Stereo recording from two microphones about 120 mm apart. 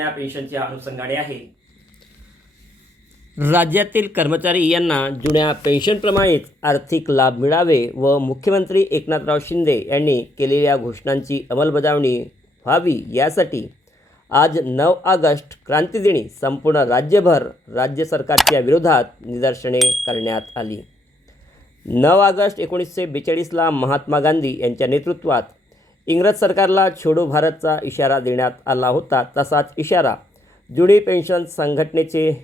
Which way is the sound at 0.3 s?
20° right (ahead or behind).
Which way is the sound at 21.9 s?
20° left (ahead or behind).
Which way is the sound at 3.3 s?
15° right (ahead or behind).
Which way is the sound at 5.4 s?
35° left (ahead or behind).